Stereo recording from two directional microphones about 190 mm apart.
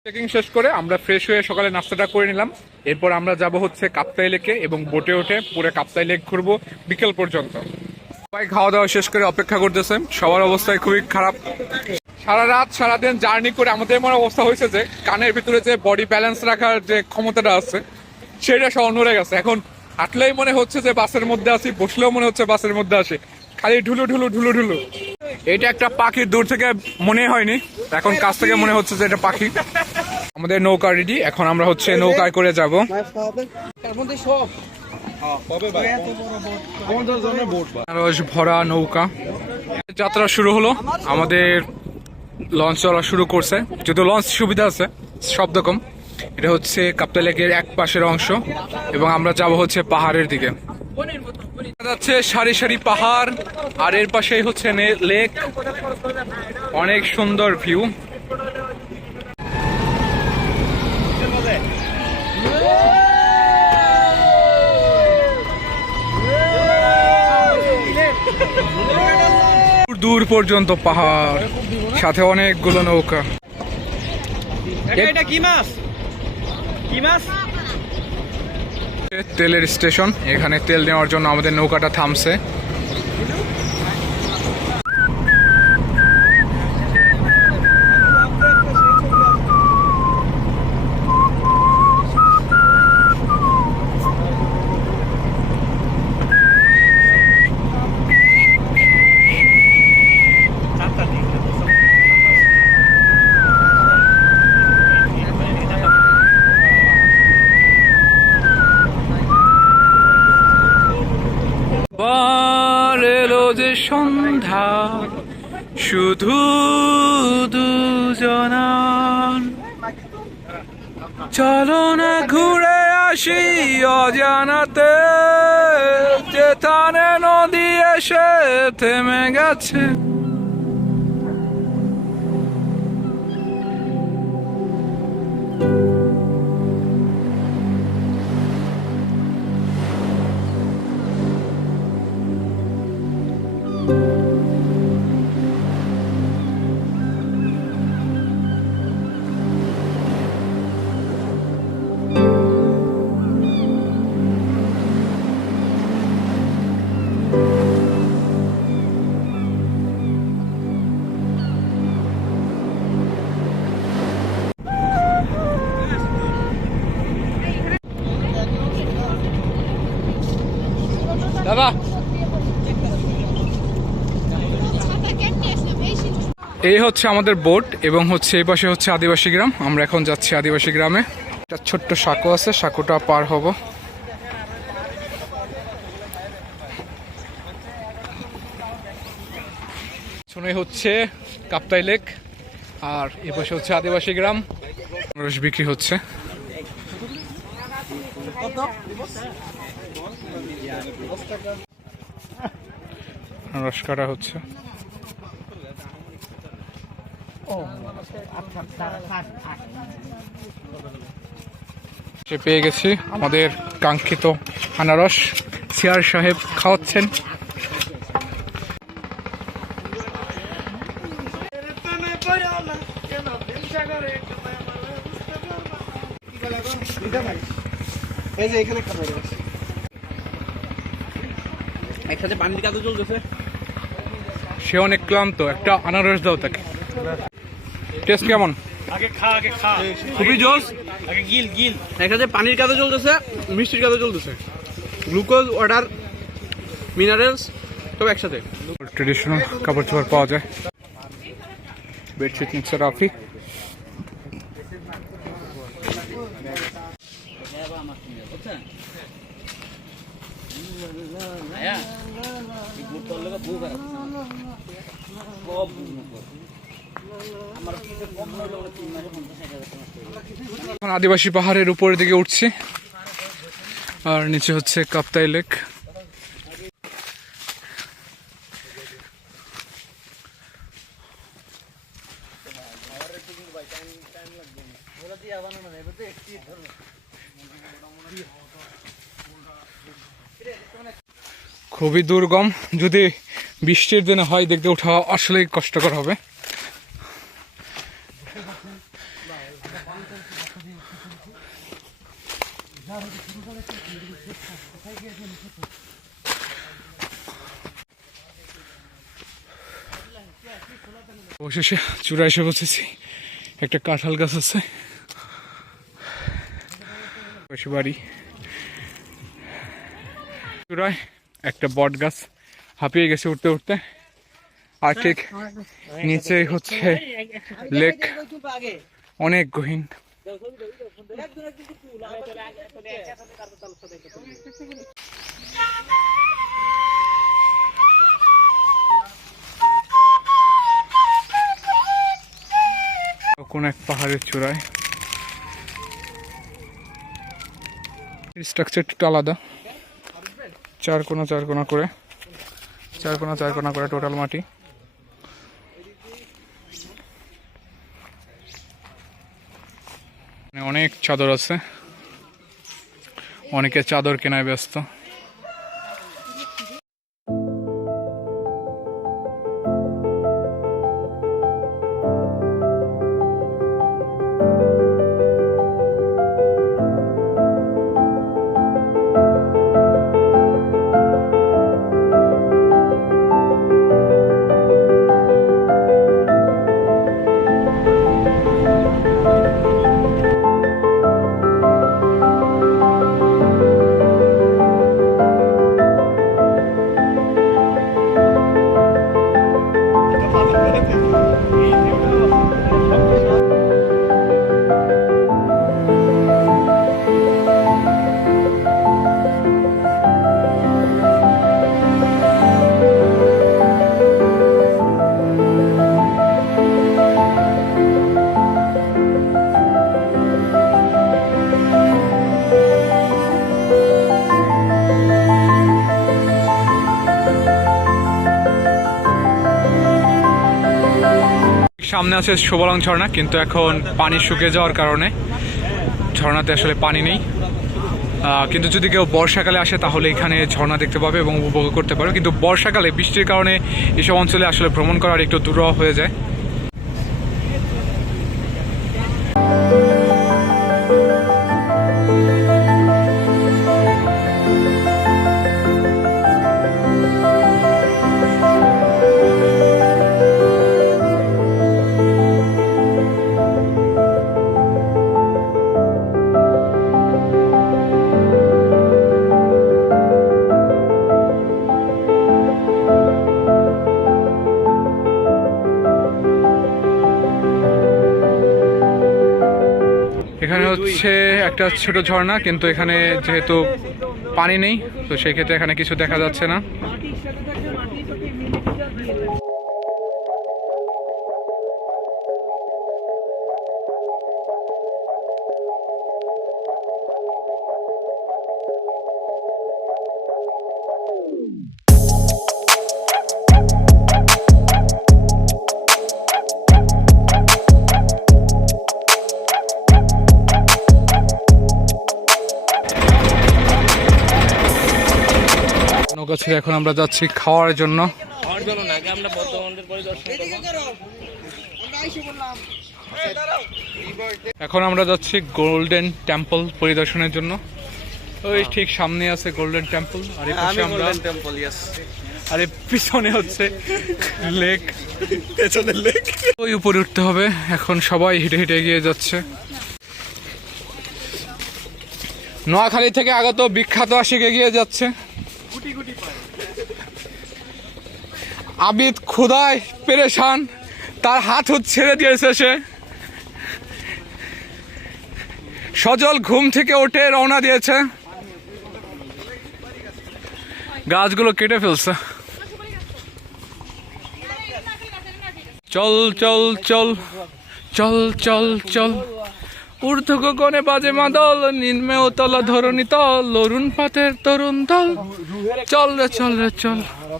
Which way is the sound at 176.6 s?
10° right (ahead or behind).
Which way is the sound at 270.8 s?
20° right (ahead or behind).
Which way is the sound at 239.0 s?
40° right (ahead or behind).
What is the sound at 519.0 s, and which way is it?
A man's voice, 65° right (ahead or behind).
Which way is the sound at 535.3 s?
30° right (ahead or behind).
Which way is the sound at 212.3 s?
5° right (ahead or behind).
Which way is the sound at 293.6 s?
30° right (ahead or behind).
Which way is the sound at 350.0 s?
5° right (ahead or behind).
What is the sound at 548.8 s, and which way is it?
Speech, 25° right (ahead or behind).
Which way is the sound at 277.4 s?
5° left (ahead or behind).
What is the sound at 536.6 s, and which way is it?
Speech, centre (ahead or behind).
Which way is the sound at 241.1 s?
60° right (ahead or behind).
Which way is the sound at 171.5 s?
Centre (ahead or behind).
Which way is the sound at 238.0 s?
10° right (ahead or behind).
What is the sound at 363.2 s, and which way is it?
Speech, 15° right (ahead or behind).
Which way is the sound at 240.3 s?
10° right (ahead or behind).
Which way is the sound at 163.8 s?
Centre (ahead or behind).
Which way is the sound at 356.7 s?
15° left (ahead or behind).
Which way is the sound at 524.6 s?
5° right (ahead or behind).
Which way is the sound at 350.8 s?
40° right (ahead or behind).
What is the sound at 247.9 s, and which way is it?
Speech, 15° right (ahead or behind).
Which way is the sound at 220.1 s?
10° right (ahead or behind).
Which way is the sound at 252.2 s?
20° right (ahead or behind).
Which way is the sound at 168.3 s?
30° right (ahead or behind).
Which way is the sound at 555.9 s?
15° right (ahead or behind).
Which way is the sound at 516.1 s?
30° right (ahead or behind).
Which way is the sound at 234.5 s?
10° right (ahead or behind).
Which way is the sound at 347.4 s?
20° left (ahead or behind).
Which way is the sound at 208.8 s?
25° left (ahead or behind).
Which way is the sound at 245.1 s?
15° right (ahead or behind).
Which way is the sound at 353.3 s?
15° right (ahead or behind).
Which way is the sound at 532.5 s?
10° left (ahead or behind).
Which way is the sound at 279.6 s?
Centre (ahead or behind).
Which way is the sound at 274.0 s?
30° right (ahead or behind).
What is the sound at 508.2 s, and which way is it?
Music, centre (ahead or behind).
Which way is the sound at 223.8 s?
35° right (ahead or behind).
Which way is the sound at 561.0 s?
10° right (ahead or behind).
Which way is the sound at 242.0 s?
10° right (ahead or behind).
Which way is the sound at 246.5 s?
15° right (ahead or behind).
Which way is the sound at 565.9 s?
5° right (ahead or behind).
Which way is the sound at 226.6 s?
35° right (ahead or behind).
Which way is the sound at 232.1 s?
40° left (ahead or behind).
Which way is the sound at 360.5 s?
10° right (ahead or behind).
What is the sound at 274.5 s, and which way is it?
Speech, 15° right (ahead or behind).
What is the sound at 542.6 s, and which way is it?
Speech, 20° right (ahead or behind).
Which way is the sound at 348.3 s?
20° right (ahead or behind).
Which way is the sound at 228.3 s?
40° right (ahead or behind).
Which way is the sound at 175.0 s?
35° right (ahead or behind).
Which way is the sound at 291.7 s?
15° right (ahead or behind).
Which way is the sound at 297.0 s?
15° right (ahead or behind).